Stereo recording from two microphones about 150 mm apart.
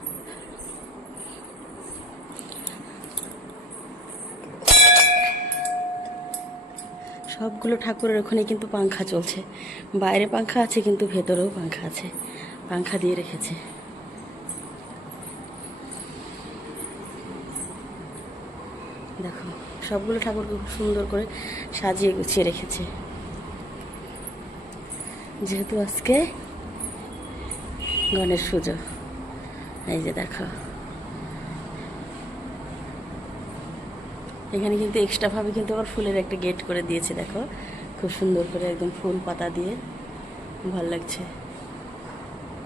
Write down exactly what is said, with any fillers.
সবগুলো ঠাকুরের ওখানে কিন্তু পাংখা চলছে, বাইরে পাংখা আছে কিন্তু ভেতরেও পাংখা আছে, পাংখা দিয়ে রেখেছে। দেখো সবগুলো ঠাকুরকে খুব সুন্দর করে সাজিয়ে গুছিয়ে রেখেছে। যেহেতু আজকে গণেশ পুজো, এই যে দেখো এখানে কিন্তু এক্সট্রাভাবে কিন্তু আবার ফুলের একটা গেট করে দিয়েছে। দেখো খুব সুন্দর করে একদম ফুল পাতা দিয়ে, ভালো লাগছে।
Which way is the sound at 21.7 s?
20° left (ahead or behind).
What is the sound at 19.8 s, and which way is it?
Speech, 20° left (ahead or behind).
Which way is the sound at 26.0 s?
20° left (ahead or behind).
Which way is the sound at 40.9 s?
5° left (ahead or behind).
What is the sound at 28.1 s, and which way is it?
Speech, 20° left (ahead or behind).